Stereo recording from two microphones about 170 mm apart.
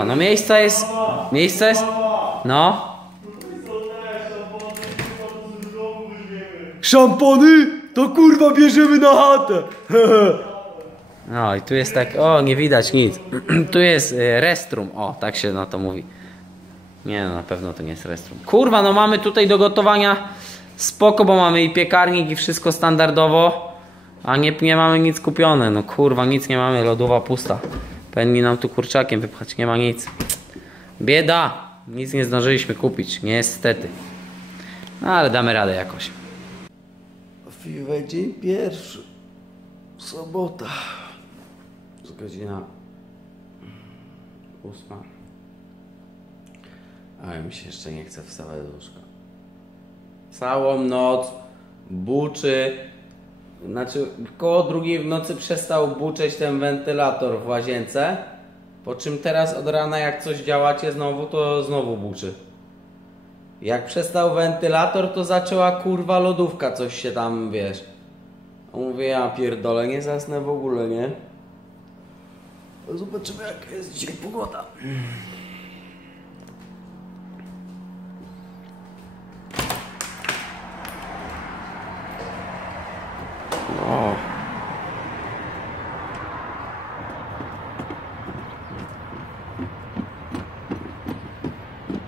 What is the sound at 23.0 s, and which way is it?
Speech, 10° left (ahead or behind).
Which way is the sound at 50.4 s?
5° right (ahead or behind).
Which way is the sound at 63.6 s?
5° right (ahead or behind).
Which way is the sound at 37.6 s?
Centre (ahead or behind).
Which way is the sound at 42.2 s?
Centre (ahead or behind).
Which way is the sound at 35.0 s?
5° right (ahead or behind).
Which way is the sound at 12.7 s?
25° left (ahead or behind).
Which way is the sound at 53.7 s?
10° right (ahead or behind).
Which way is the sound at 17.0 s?
5° right (ahead or behind).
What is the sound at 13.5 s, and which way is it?
Speech, 10° left (ahead or behind).